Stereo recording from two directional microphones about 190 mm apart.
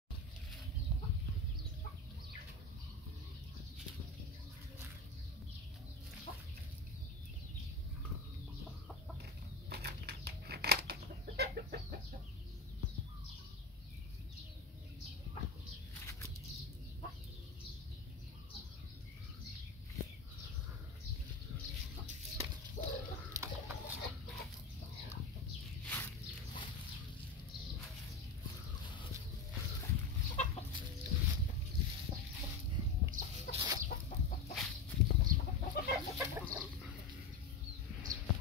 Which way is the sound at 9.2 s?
60° right (ahead or behind).